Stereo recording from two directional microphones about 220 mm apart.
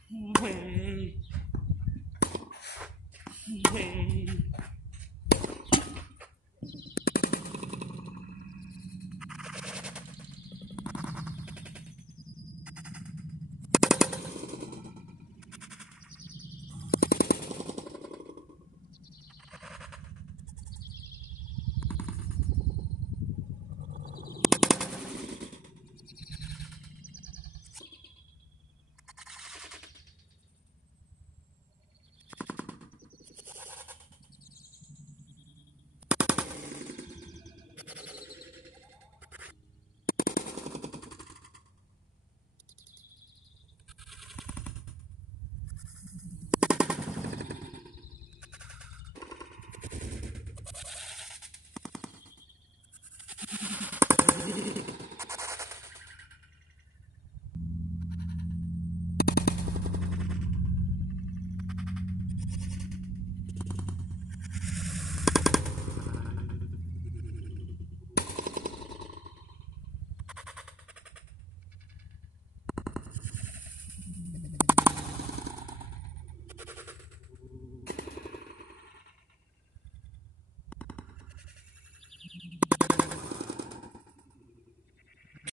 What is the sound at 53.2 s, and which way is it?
Motorcycle, 5° right (ahead or behind).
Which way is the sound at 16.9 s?
45° left (ahead or behind).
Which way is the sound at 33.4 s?
10° right (ahead or behind).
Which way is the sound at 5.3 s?
50° left (ahead or behind).